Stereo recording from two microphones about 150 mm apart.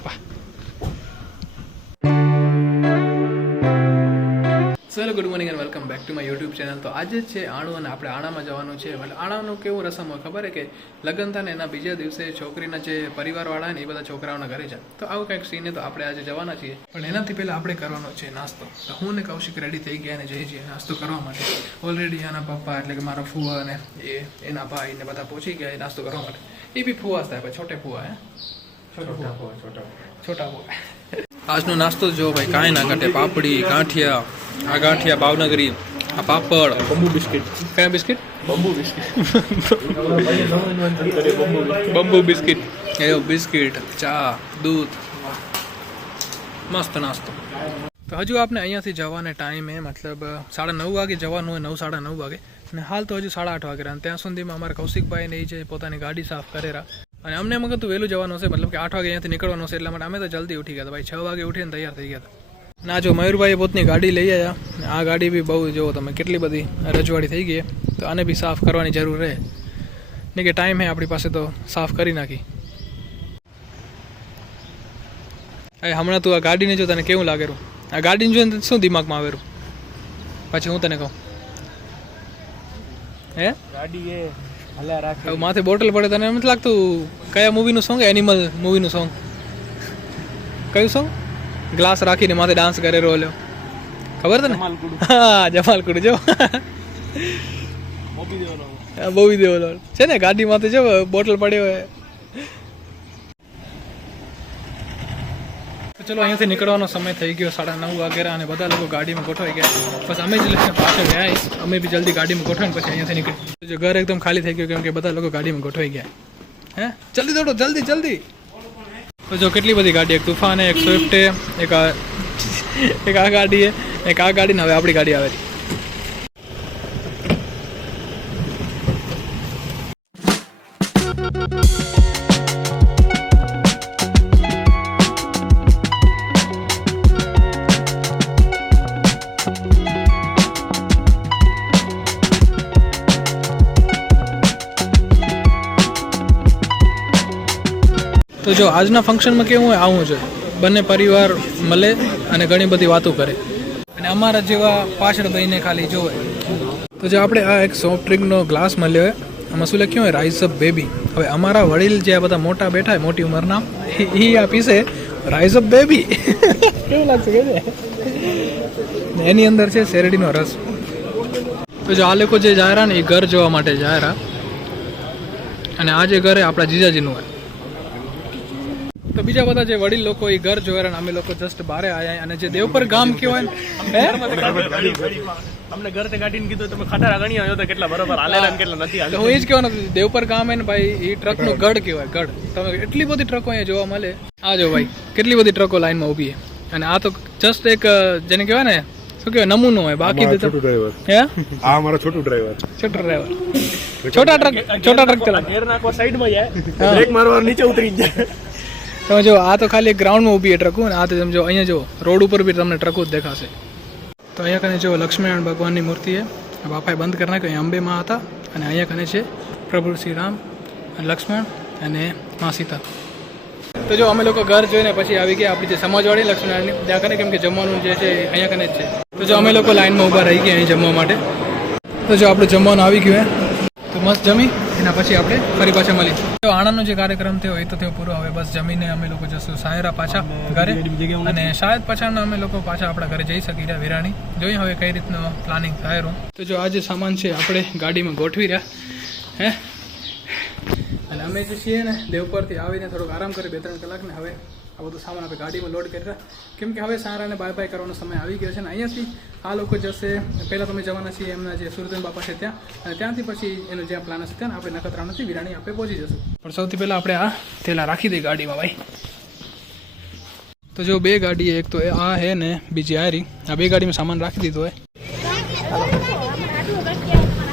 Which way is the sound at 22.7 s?
15° right (ahead or behind).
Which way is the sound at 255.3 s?
5° right (ahead or behind).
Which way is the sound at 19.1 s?
15° right (ahead or behind).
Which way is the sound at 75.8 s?
Centre (ahead or behind).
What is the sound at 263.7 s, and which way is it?
A man's voice, 10° right (ahead or behind).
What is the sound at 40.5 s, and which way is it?
Speech, 10° right (ahead or behind).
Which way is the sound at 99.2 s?
5° left (ahead or behind).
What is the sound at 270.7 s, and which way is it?
Speech, 10° left (ahead or behind).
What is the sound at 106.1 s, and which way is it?
Speech, 10° right (ahead or behind).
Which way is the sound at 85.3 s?
15° left (ahead or behind).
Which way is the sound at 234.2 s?
15° right (ahead or behind).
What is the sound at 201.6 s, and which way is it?
Speech, 15° right (ahead or behind).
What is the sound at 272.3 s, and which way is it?
Speech, 5° right (ahead or behind).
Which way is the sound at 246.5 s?
Centre (ahead or behind).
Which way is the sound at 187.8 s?
10° left (ahead or behind).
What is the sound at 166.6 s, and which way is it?
Speech, 70° right (ahead or behind).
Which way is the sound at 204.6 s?
40° left (ahead or behind).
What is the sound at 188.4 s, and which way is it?
A man's voice, 25° right (ahead or behind).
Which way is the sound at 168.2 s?
55° right (ahead or behind).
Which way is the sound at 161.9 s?
5° right (ahead or behind).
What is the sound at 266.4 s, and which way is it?
A man's voice, centre (ahead or behind).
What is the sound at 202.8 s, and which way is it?
Speech, centre (ahead or behind).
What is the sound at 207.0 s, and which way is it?
Speech, 10° right (ahead or behind).